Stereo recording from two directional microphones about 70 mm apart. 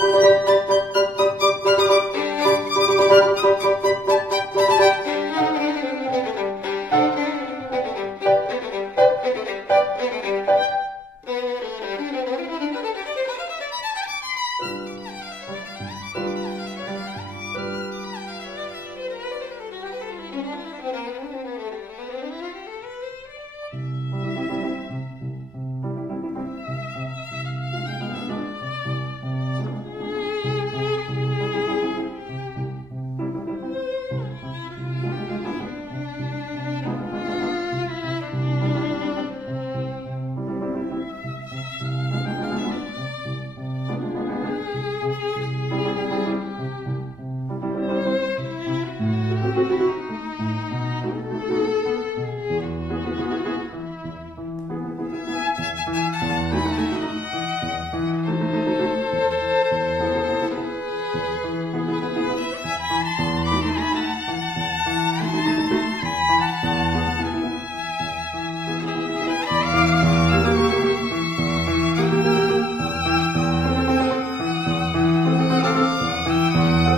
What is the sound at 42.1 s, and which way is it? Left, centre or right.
Music, right.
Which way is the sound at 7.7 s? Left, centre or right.
Right.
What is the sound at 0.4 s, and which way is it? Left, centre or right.
Music, right.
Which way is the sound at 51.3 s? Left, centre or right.
Right.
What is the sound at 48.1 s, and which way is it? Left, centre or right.
Music, right.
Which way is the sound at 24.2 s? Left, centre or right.
Right.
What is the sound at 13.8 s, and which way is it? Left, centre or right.
Music, right.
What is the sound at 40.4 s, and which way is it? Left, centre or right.
Music, left.